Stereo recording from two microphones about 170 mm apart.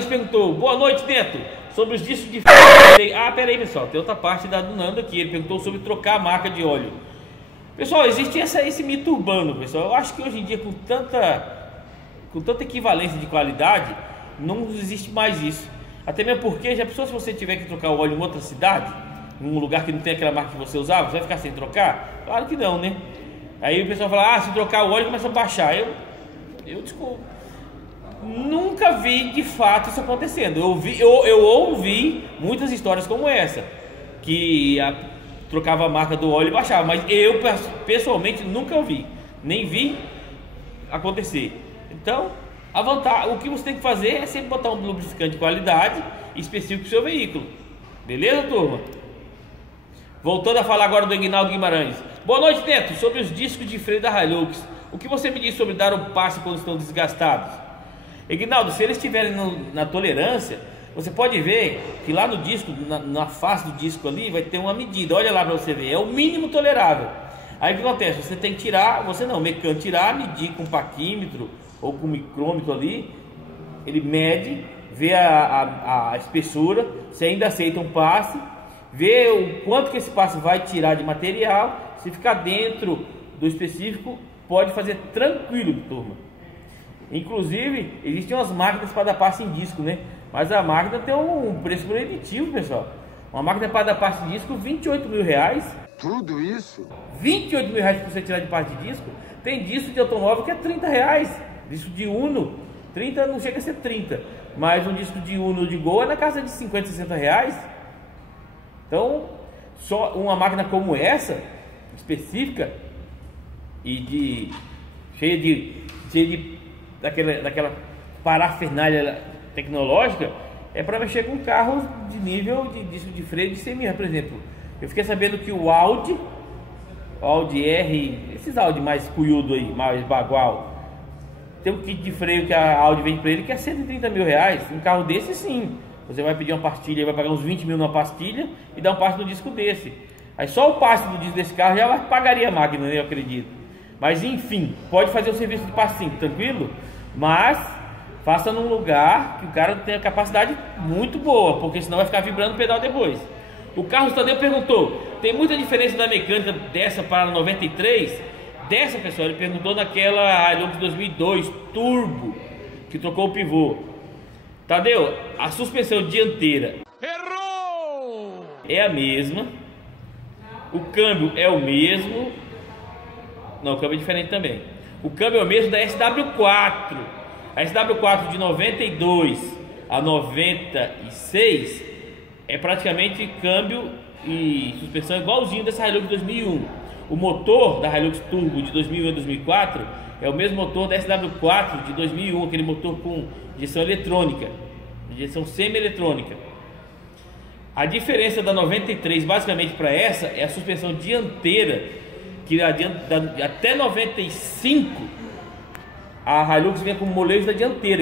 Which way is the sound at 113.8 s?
10° left (ahead or behind).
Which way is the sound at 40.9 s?
10° left (ahead or behind).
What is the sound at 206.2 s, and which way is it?
A man's voice, 15° left (ahead or behind).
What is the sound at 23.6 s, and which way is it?
A woman's voice, 10° left (ahead or behind).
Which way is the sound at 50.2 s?
10° left (ahead or behind).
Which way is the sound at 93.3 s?
15° left (ahead or behind).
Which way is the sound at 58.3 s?
10° left (ahead or behind).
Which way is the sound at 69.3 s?
15° left (ahead or behind).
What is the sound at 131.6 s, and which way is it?
A man's voice, 10° left (ahead or behind).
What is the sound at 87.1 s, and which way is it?
A man's voice, 10° left (ahead or behind).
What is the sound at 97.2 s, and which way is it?
Speech, 15° left (ahead or behind).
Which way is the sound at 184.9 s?
15° left (ahead or behind).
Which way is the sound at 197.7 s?
15° left (ahead or behind).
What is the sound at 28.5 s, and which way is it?
A woman's voice, 10° left (ahead or behind).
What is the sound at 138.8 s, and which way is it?
A man's voice, 10° left (ahead or behind).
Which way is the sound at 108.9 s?
15° left (ahead or behind).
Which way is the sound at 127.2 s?
10° left (ahead or behind).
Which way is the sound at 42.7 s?
10° left (ahead or behind).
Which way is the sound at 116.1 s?
20° left (ahead or behind).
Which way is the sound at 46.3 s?
10° left (ahead or behind).